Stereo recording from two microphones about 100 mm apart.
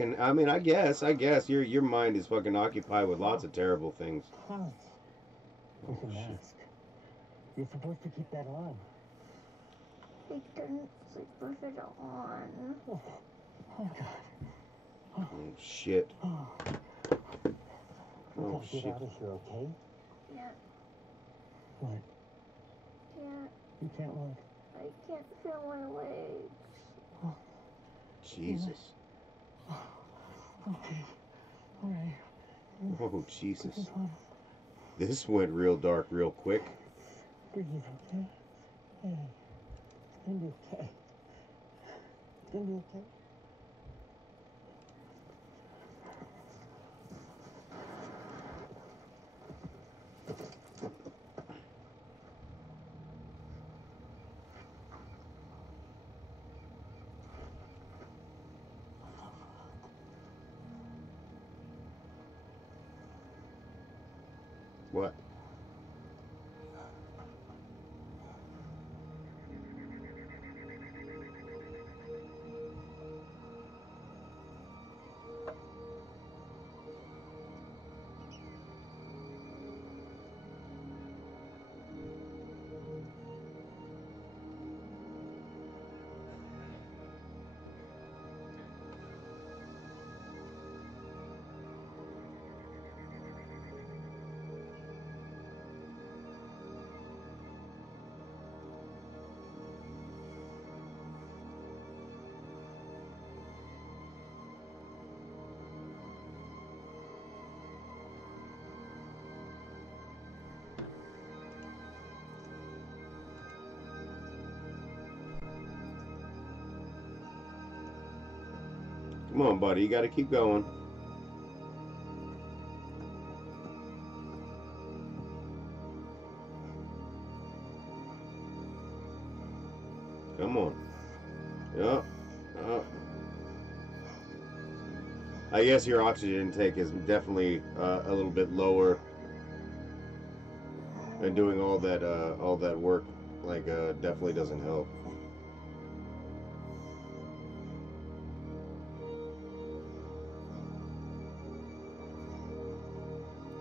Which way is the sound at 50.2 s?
35° right (ahead or behind).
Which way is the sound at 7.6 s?
30° right (ahead or behind).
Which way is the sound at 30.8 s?
35° right (ahead or behind).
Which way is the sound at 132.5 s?
5° right (ahead or behind).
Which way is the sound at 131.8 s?
5° right (ahead or behind).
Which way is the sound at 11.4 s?
35° right (ahead or behind).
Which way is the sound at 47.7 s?
35° right (ahead or behind).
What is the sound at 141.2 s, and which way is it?
Speech, 5° right (ahead or behind).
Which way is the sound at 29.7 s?
35° right (ahead or behind).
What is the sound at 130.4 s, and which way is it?
Music, centre (ahead or behind).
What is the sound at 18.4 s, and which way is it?
Speech, 5° right (ahead or behind).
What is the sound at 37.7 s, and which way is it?
Speech, 35° right (ahead or behind).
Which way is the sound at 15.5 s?
5° right (ahead or behind).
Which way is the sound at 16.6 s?
25° left (ahead or behind).